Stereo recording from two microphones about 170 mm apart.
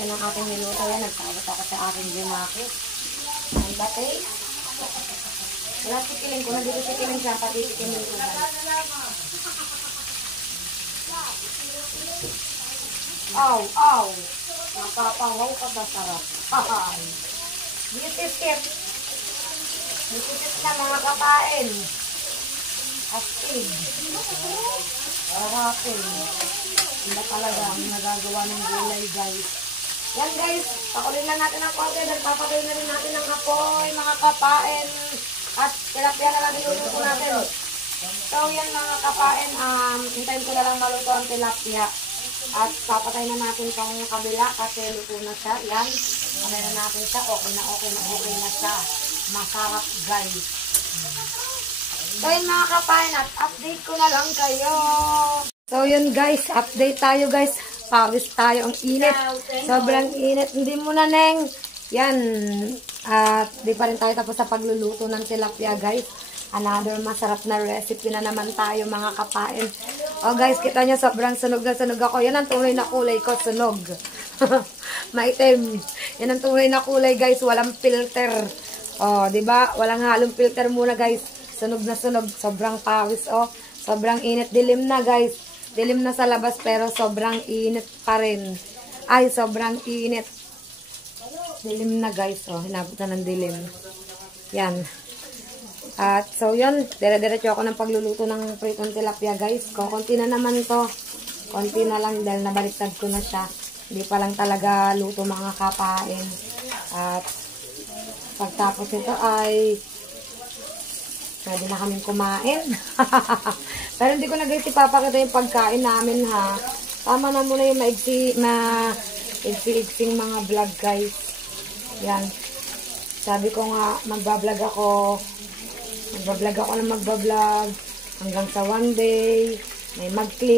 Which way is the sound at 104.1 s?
10° left (ahead or behind).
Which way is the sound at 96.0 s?
Centre (ahead or behind).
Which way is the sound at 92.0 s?
Centre (ahead or behind).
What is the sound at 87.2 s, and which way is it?
Speech, centre (ahead or behind).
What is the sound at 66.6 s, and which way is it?
Speech, 15° right (ahead or behind).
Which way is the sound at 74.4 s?
Centre (ahead or behind).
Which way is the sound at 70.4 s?
Centre (ahead or behind).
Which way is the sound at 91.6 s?
20° left (ahead or behind).